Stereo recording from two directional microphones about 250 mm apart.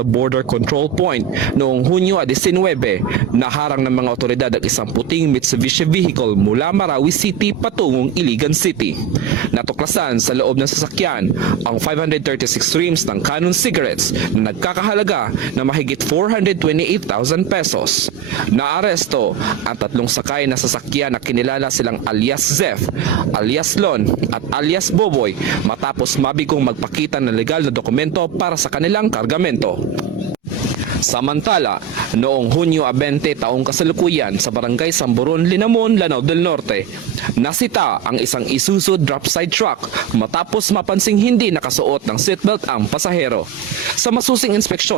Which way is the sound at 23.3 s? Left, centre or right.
Right.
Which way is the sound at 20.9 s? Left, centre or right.
Right.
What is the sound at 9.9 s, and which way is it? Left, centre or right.
Speech, right.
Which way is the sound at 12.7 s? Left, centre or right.
Right.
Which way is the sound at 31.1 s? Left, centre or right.
Right.